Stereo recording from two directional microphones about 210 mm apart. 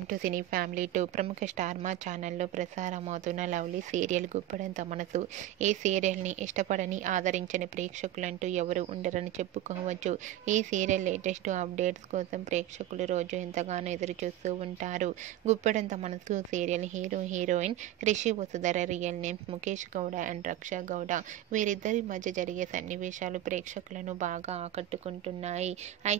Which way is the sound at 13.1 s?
35° right (ahead or behind).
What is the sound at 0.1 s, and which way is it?
A woman's voice, 40° right (ahead or behind).